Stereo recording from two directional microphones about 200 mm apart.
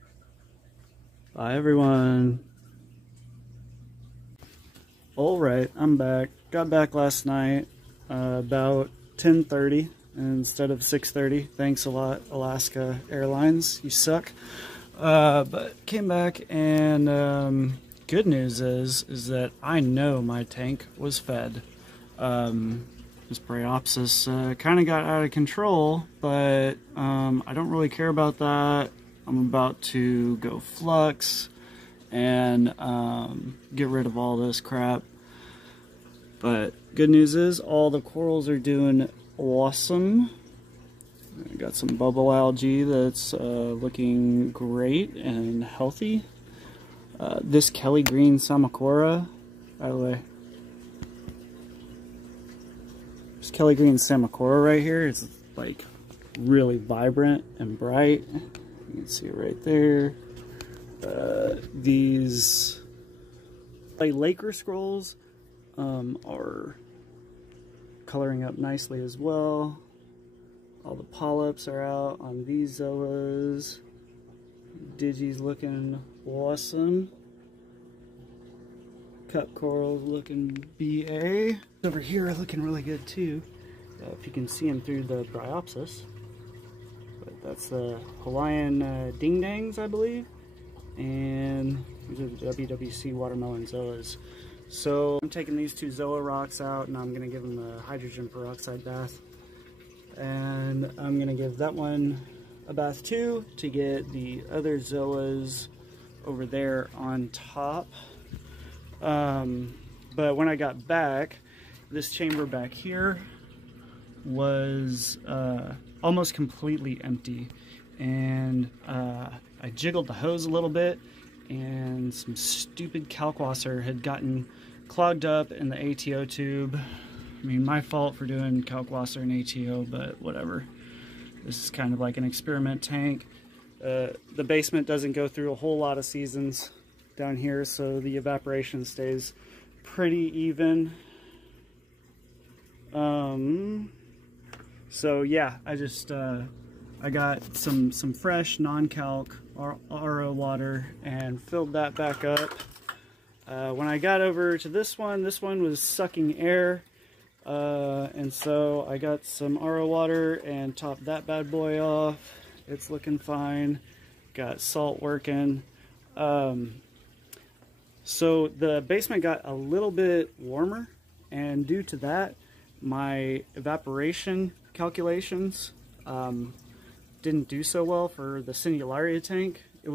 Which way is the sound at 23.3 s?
5° left (ahead or behind).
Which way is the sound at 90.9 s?
5° right (ahead or behind).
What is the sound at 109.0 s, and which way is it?
Speech, centre (ahead or behind).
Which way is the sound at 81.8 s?
30° right (ahead or behind).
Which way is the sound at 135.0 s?
5° left (ahead or behind).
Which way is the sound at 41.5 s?
5° left (ahead or behind).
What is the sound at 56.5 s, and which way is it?
Speech, 30° left (ahead or behind).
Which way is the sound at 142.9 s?
Centre (ahead or behind).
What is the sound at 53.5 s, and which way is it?
Speech, 15° left (ahead or behind).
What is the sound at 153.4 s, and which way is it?
Speech, centre (ahead or behind).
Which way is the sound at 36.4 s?
5° left (ahead or behind).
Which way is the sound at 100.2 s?
15° right (ahead or behind).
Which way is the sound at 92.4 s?
Centre (ahead or behind).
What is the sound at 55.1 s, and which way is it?
Speech, 15° left (ahead or behind).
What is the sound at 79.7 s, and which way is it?
Speech, 40° left (ahead or behind).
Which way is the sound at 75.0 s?
25° left (ahead or behind).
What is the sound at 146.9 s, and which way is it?
Speech, 15° right (ahead or behind).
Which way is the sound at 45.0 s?
Centre (ahead or behind).